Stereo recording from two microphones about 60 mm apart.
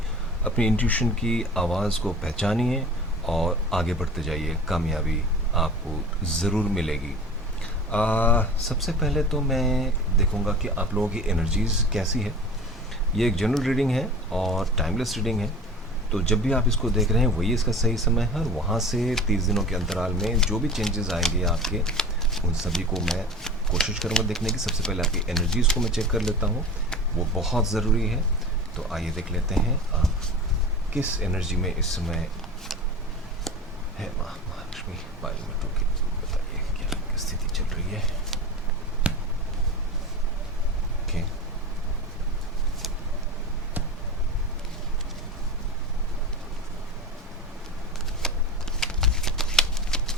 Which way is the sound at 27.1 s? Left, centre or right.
Centre.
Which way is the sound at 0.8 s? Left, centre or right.
Left.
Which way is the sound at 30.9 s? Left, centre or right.
Right.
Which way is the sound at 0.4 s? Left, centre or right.
Centre.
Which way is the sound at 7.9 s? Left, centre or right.
Centre.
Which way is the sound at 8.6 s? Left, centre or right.
Centre.